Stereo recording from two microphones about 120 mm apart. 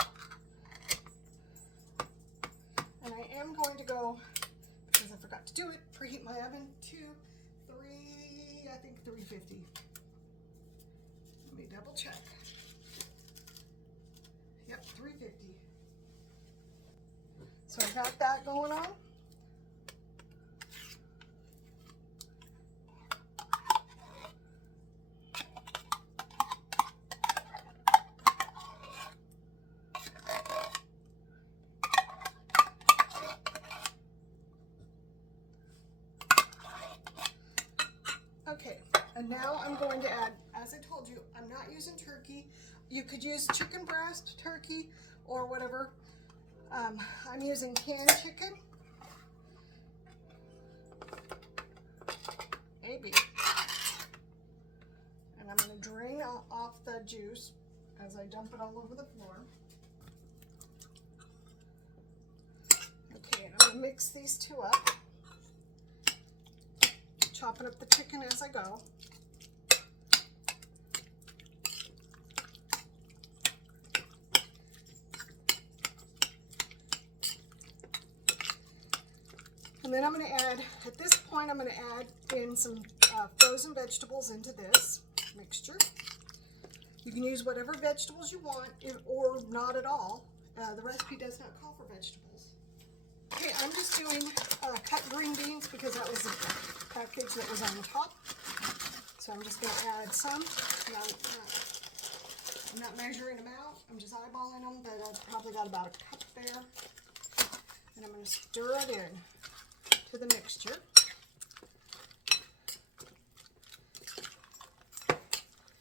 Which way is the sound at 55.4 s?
30° left (ahead or behind).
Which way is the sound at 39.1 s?
30° left (ahead or behind).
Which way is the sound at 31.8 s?
5° left (ahead or behind).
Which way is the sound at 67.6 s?
55° left (ahead or behind).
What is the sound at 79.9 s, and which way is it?
A woman's voice, 55° left (ahead or behind).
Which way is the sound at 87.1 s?
40° left (ahead or behind).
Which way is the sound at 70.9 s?
10° right (ahead or behind).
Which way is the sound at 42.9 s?
35° left (ahead or behind).